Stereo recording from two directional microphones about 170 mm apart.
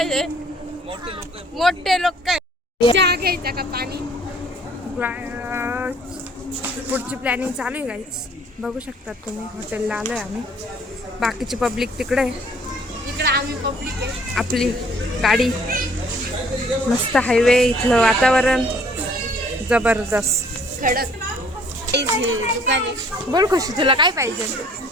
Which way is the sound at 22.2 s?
90° right.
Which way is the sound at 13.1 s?
75° right (ahead or behind).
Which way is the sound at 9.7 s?
10° right (ahead or behind).